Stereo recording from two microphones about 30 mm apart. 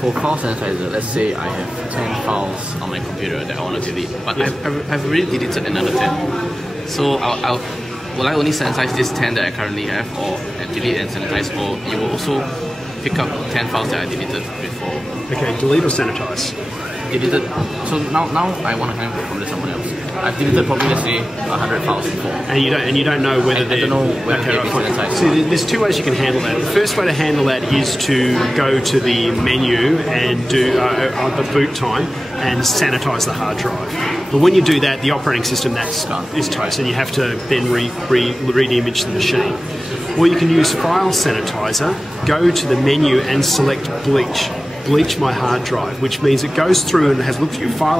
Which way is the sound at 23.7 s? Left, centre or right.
Centre.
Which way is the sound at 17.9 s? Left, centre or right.
Right.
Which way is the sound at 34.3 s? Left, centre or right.
Centre.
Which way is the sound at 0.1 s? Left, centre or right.
Right.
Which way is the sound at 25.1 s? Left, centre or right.
Centre.